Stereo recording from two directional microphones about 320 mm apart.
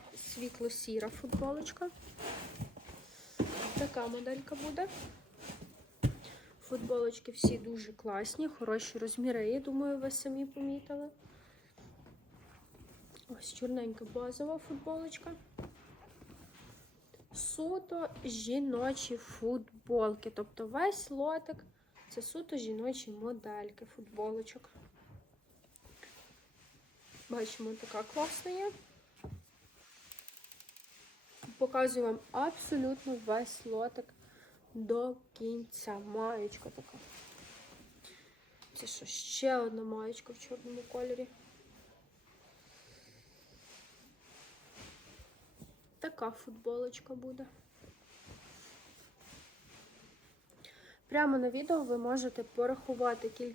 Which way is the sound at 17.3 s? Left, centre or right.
Centre.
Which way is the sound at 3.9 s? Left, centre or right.
Centre.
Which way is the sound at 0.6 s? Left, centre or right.
Centre.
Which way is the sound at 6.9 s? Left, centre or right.
Centre.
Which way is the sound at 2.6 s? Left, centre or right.
Right.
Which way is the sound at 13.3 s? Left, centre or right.
Centre.